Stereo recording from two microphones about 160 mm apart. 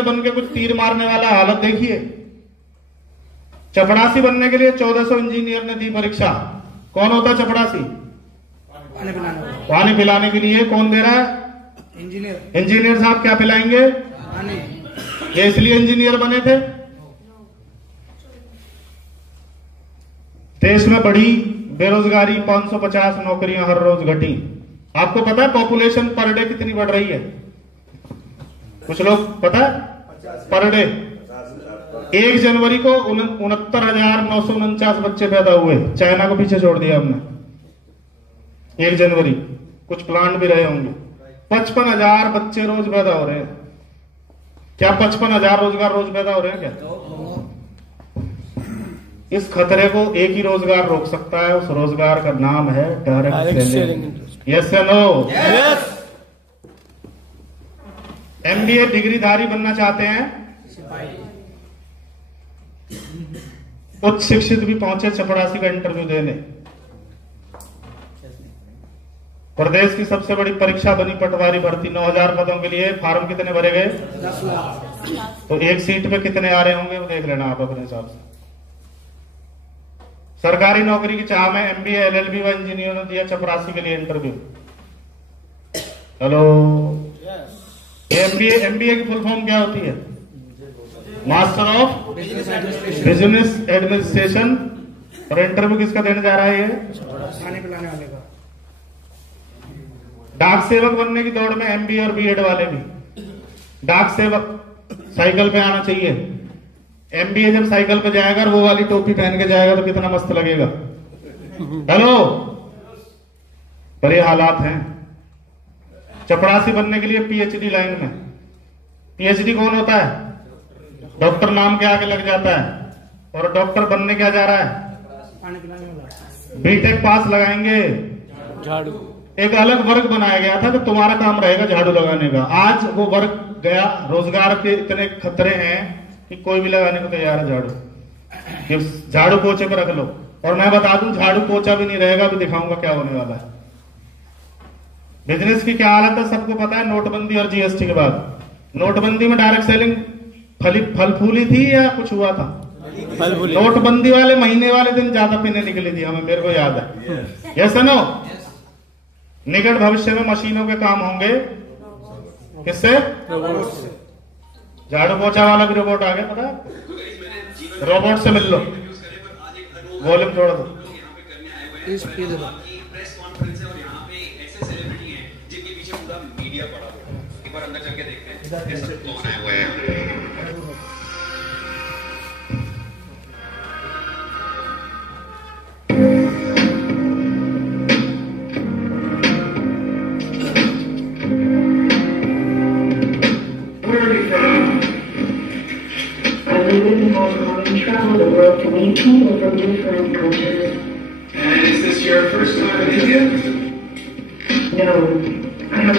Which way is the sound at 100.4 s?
55° left (ahead or behind).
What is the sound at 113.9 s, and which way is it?
A man's voice, 55° left (ahead or behind).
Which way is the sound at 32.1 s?
55° left (ahead or behind).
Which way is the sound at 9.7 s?
55° left (ahead or behind).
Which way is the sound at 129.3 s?
55° left (ahead or behind).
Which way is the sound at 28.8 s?
55° left (ahead or behind).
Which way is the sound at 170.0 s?
55° left (ahead or behind).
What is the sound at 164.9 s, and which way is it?
A man's voice, 55° left (ahead or behind).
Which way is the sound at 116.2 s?
55° left (ahead or behind).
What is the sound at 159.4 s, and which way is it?
A man's voice, 55° left (ahead or behind).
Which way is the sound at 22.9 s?
55° left (ahead or behind).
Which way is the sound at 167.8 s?
55° left (ahead or behind).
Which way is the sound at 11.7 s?
65° right (ahead or behind).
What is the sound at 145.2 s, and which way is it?
A man's voice, 55° left (ahead or behind).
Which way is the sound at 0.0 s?
55° left (ahead or behind).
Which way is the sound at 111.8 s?
55° left (ahead or behind).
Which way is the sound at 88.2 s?
50° left (ahead or behind).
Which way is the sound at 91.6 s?
55° left (ahead or behind).